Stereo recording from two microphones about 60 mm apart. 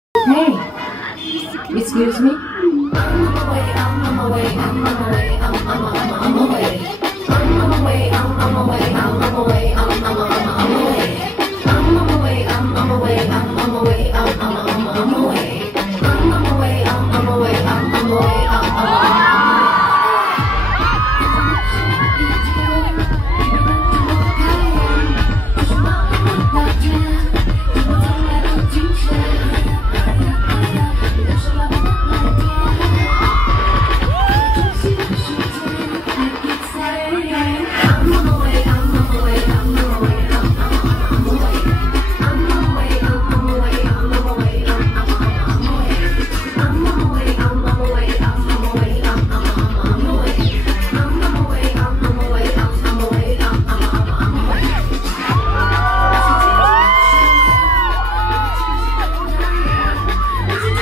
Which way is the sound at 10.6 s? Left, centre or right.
Centre.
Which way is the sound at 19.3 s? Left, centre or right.
Left.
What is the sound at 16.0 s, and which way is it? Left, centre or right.
Music, centre.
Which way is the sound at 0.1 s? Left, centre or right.
Centre.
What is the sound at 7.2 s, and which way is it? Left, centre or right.
Music, centre.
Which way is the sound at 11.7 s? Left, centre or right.
Centre.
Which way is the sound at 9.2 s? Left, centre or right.
Centre.